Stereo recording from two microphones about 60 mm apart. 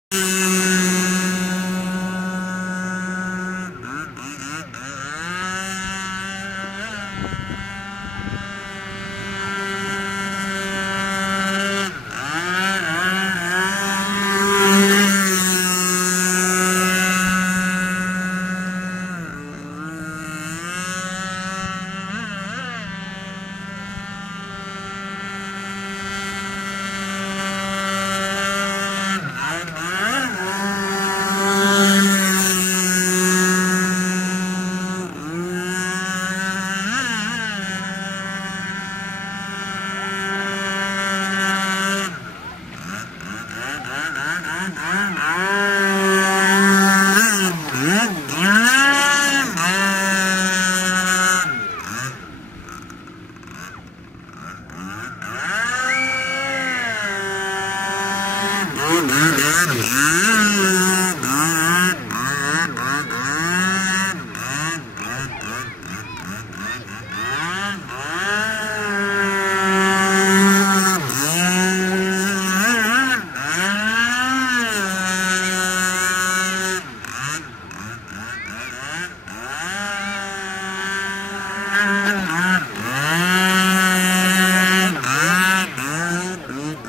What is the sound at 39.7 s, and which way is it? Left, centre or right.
Vehicle, left.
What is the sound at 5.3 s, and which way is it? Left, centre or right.
Vehicle, centre.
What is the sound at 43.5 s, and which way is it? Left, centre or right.
Vehicle, centre.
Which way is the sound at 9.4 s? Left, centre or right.
Centre.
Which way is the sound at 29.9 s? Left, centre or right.
Left.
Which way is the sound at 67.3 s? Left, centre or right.
Centre.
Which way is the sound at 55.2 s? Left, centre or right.
Centre.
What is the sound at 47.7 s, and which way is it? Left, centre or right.
Cattle, left.